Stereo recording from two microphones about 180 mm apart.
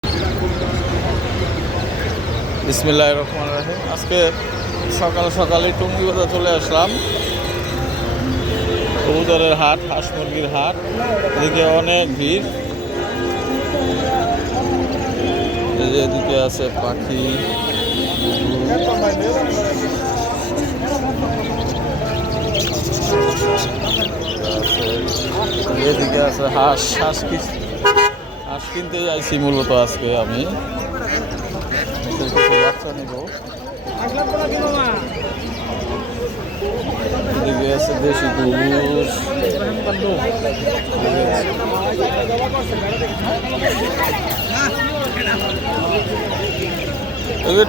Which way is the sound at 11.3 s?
40° right (ahead or behind).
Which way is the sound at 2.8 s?
30° right (ahead or behind).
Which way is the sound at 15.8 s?
30° right (ahead or behind).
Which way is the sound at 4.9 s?
25° right (ahead or behind).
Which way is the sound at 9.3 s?
40° right (ahead or behind).